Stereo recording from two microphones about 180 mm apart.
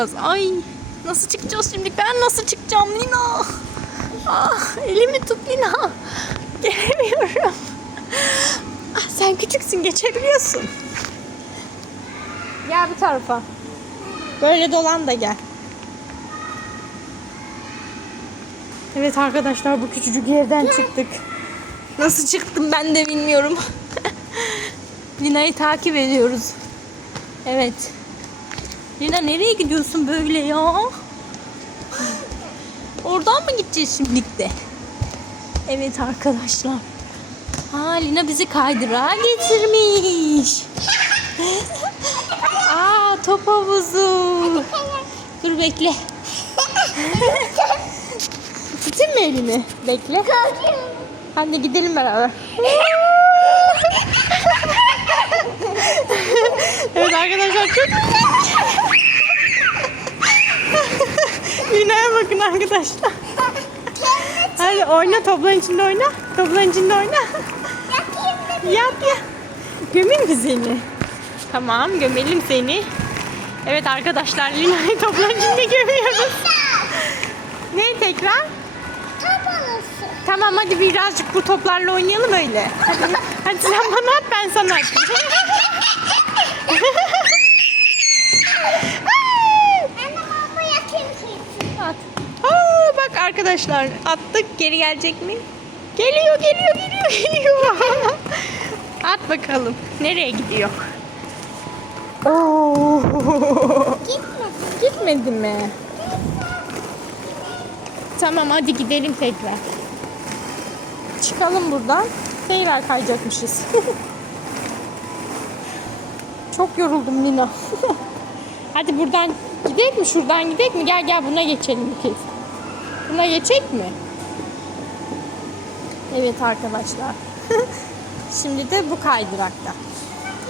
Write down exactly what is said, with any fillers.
Ay nasıl çıkacağız şimdi? Ben nasıl çıkacağım Lina? Ah, elimi tut Lina. Gelemiyorum. Ah, sen küçüksün, geçebiliyorsun. Gel bu tarafa. Böyle dolan da gel. Evet arkadaşlar, bu küçücük yerden çıktık. Nasıl çıktım ben de bilmiyorum. Lina'yı takip ediyoruz. Evet. Lina nereye gidiyorsun böyle ya? Oradan mı gideceğiz şimdilik de? Evet arkadaşlar. Ha, Lina bizi kaydırağa getirmiş. Aa, top havuzu. Dur bekle. Tutayım mı elini? Bekle. Hadi gidelim beraber. Evet arkadaşlar, çok Lina'ya bakın arkadaşlar. Hadi oyna, topların içinde oyna. Topların içinde oyna. Yap ya. Gömeyim mi seni? Tamam, gömelim seni. Evet arkadaşlar, Lina'yı topların içinde gömüyoruz. Ne tekrar? Tamam, hadi birazcık bu toplarla oynayalım öyle. Hadi, hadi sen bana at, ben sana atayım. At. Aa, bak arkadaşlar, attık, geri gelecek mi? Geliyor, geliyor, geliyor, geliyor. At bakalım, nereye gidiyor? Oo. Gitmedi. Gitmedi mi? Tamam, hadi gidelim tekrar. Çıkalım buradan. Tekrar kayacakmışız. Çok yoruldum Lina. Hadi buradan gidelim mi? Şuradan gidelim mi? Gel gel, buna geçelim bir kez. Buna geçecek mi? Evet arkadaşlar. Şimdi de bu kaydırakta.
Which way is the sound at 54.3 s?
Centre (ahead or behind).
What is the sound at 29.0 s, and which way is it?
A woman's voice, 10° left (ahead or behind).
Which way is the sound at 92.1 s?
10° right (ahead or behind).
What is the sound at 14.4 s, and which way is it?
Speech, 25° left (ahead or behind).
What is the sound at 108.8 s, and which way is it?
Speech, 45° left (ahead or behind).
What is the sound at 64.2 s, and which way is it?
Children playing, 5° left (ahead or behind).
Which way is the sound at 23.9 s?
5° left (ahead or behind).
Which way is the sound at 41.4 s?
35° left (ahead or behind).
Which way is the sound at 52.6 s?
5° left (ahead or behind).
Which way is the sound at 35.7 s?
10° left (ahead or behind).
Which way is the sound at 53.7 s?
30° left (ahead or behind).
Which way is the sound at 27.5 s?
20° left (ahead or behind).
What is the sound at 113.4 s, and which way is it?
A woman's voice, 40° left (ahead or behind).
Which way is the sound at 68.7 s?
5° left (ahead or behind).